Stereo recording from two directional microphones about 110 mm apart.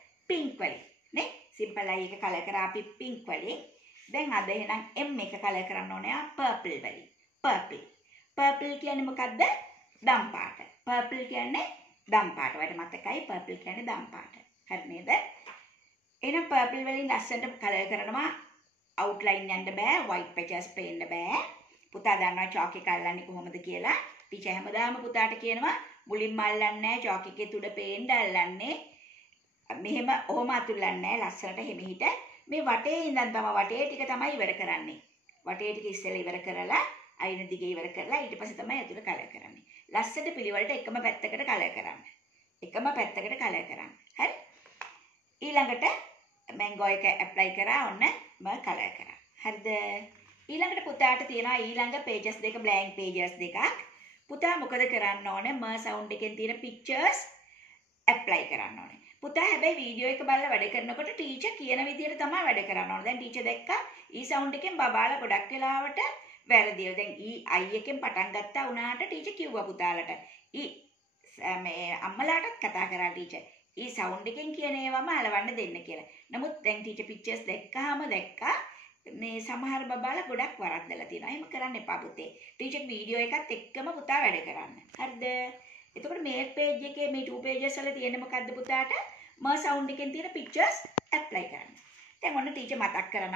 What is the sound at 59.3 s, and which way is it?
A woman's voice, 25° left (ahead or behind).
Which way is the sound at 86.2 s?
20° left (ahead or behind).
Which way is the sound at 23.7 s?
15° left (ahead or behind).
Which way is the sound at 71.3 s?
20° left (ahead or behind).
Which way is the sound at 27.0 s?
25° left (ahead or behind).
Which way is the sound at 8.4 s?
20° left (ahead or behind).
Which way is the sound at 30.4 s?
25° left (ahead or behind).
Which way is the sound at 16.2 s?
15° left (ahead or behind).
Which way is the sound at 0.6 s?
15° left (ahead or behind).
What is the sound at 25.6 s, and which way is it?
Chopping, 5° left (ahead or behind).